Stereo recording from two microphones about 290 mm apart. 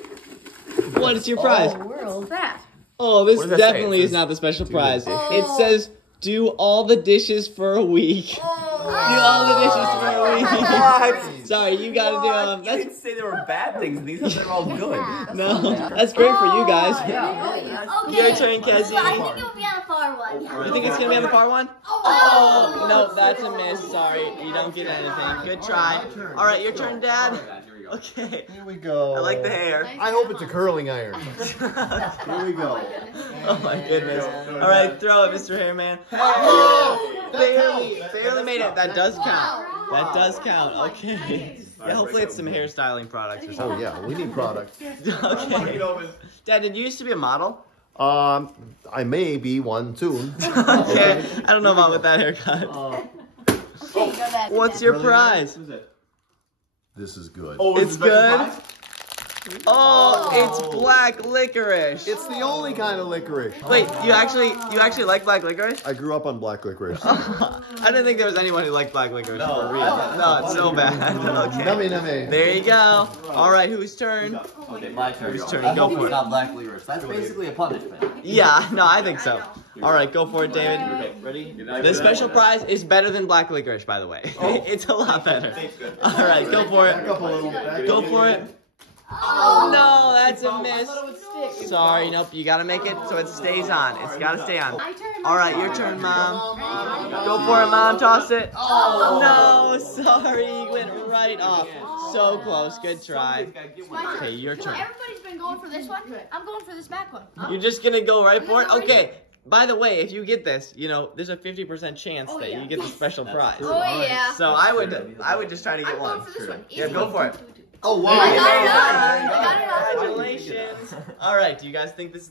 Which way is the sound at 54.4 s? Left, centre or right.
Centre.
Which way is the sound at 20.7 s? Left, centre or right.
Centre.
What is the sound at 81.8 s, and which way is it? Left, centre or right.
Speech, left.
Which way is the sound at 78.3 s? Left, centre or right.
Centre.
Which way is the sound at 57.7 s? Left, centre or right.
Centre.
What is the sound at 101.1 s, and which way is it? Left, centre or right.
Speech, centre.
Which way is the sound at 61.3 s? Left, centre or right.
Centre.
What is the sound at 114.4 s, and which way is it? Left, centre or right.
A man's voice, centre.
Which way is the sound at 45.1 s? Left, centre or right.
Centre.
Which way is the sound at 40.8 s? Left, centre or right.
Left.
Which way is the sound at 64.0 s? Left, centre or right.
Centre.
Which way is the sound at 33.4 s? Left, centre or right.
Centre.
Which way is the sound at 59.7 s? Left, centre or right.
Centre.